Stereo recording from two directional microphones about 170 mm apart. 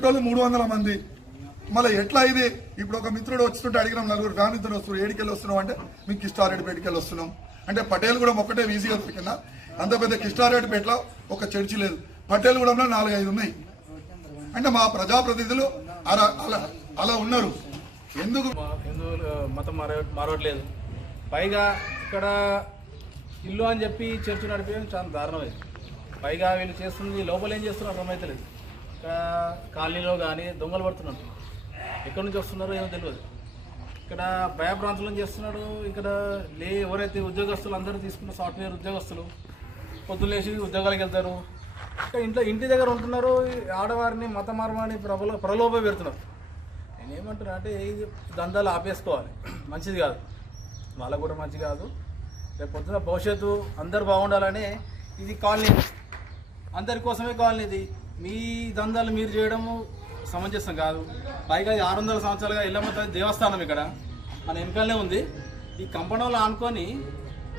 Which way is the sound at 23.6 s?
10° right (ahead or behind).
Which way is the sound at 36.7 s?
10° right (ahead or behind).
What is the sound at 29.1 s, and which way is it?
A man's voice, 10° right (ahead or behind).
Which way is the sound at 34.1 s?
10° right (ahead or behind).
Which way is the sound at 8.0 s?
15° right (ahead or behind).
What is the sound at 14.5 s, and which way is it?
A man's voice, 20° right (ahead or behind).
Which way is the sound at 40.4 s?
10° right (ahead or behind).